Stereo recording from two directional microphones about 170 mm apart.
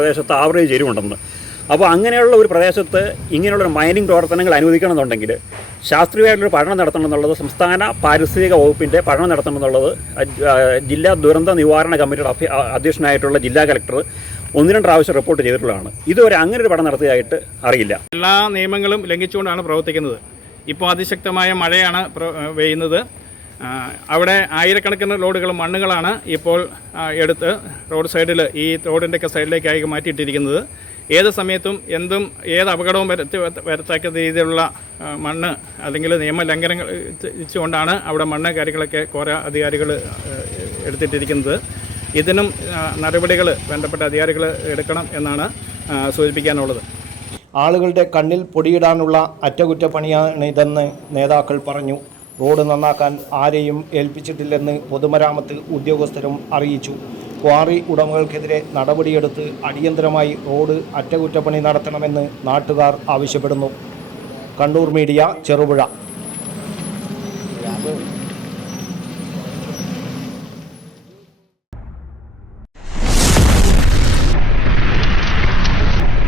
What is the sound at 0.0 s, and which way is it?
Speech, centre (ahead or behind).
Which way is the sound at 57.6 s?
45° right (ahead or behind).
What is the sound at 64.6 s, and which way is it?
A man's voice, 45° right (ahead or behind).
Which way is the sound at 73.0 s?
Centre (ahead or behind).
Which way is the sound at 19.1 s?
10° left (ahead or behind).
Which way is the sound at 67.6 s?
10° right (ahead or behind).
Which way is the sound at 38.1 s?
10° left (ahead or behind).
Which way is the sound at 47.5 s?
40° right (ahead or behind).